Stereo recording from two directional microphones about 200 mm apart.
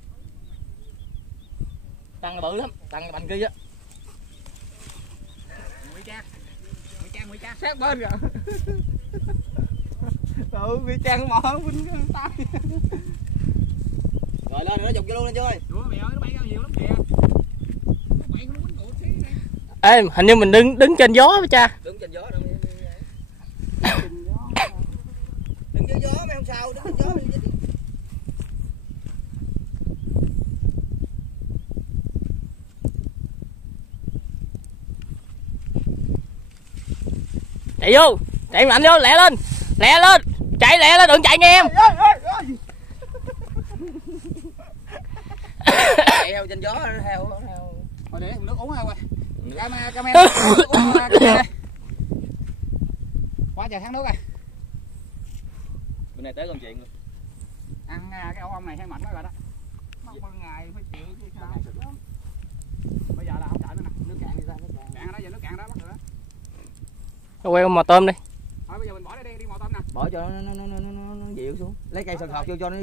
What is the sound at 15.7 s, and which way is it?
Speech, 5° left (ahead or behind).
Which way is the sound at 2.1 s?
40° right (ahead or behind).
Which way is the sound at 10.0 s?
35° left (ahead or behind).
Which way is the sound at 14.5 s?
40° right (ahead or behind).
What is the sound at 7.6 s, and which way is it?
Speech, 55° left (ahead or behind).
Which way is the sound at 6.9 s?
Centre (ahead or behind).